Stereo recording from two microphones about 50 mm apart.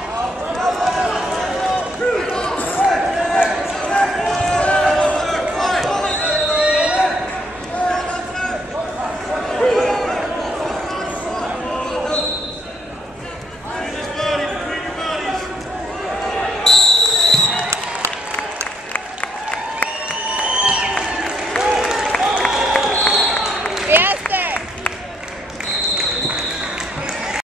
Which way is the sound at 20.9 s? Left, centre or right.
Centre.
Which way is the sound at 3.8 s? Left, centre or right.
Centre.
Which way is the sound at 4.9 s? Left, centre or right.
Centre.